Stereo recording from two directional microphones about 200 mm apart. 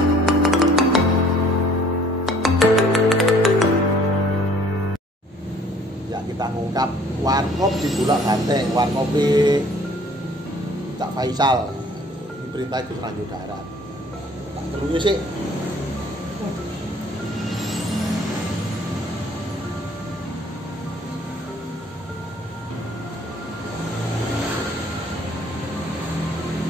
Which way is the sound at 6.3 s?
20° right (ahead or behind).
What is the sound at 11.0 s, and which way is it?
Speech, 20° right (ahead or behind).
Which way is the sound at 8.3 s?
20° right (ahead or behind).